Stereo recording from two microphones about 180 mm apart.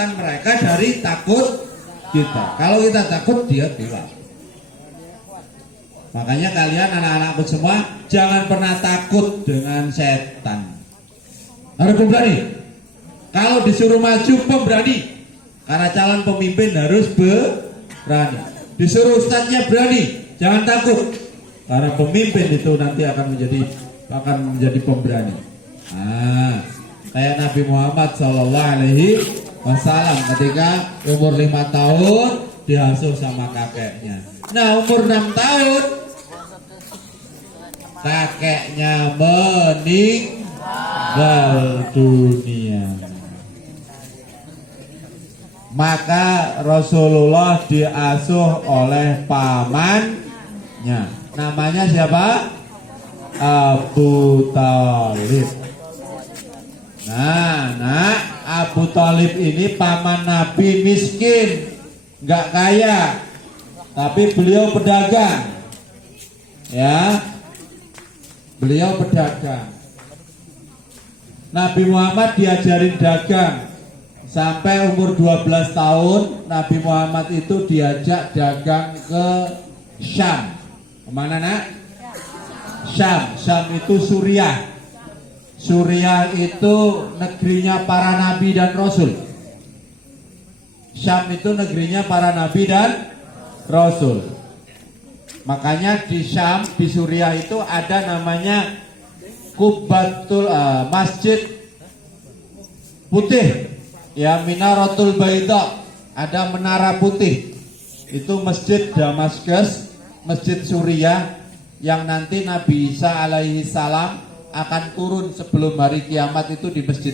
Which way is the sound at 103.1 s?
25° left (ahead or behind).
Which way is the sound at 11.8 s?
65° left (ahead or behind).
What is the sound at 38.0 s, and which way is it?
A man's voice, 60° left (ahead or behind).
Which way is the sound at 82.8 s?
25° left (ahead or behind).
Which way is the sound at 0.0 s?
60° left (ahead or behind).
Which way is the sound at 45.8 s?
20° left (ahead or behind).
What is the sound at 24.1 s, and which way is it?
A man's voice, 60° left (ahead or behind).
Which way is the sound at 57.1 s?
25° left (ahead or behind).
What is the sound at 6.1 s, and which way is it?
A man's voice, 60° left (ahead or behind).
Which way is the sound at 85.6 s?
25° left (ahead or behind).